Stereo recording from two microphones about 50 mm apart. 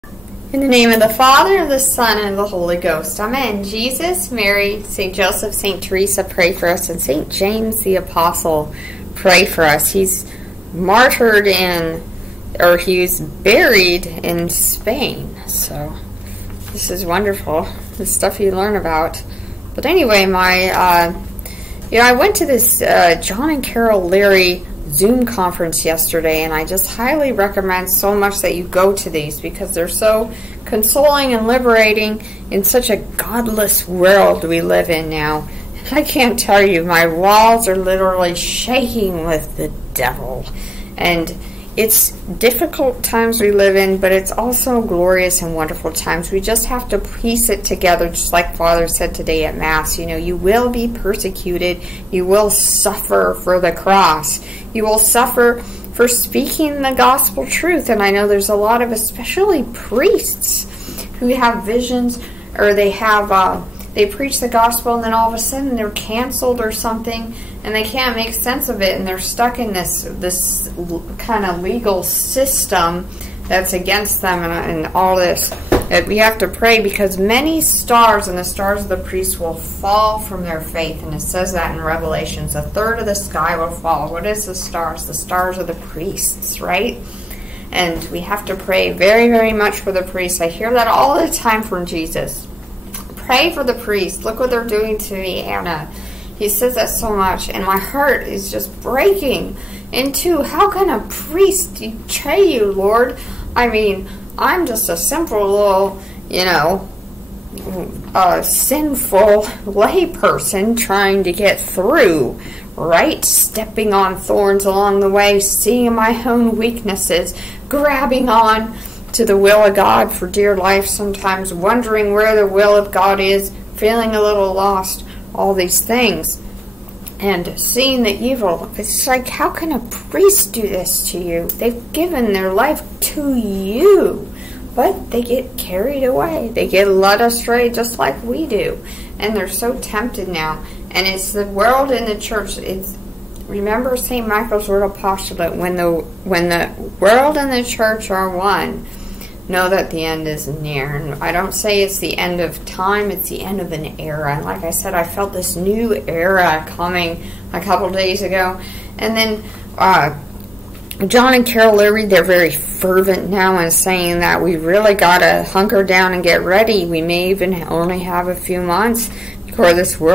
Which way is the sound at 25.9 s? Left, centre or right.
Centre.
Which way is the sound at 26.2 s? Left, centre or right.
Centre.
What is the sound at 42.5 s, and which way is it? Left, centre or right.
A woman's voice, right.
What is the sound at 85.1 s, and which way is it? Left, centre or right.
A woman's voice, centre.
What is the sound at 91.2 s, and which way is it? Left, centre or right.
Speech, centre.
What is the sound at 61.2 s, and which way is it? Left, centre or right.
A woman's voice, right.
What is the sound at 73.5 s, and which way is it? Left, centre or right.
A woman's voice, right.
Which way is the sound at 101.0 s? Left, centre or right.
Centre.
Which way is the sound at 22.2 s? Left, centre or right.
Centre.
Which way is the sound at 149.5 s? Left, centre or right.
Right.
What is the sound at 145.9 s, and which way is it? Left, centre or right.
A woman's voice, centre.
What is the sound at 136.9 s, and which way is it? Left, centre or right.
A woman's voice, right.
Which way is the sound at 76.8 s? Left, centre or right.
Right.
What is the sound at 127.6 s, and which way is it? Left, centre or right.
A woman's voice, right.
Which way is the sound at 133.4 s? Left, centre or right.
Right.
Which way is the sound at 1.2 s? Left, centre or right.
Centre.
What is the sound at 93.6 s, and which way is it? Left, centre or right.
Speech, centre.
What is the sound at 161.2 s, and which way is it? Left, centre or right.
A woman's voice, right.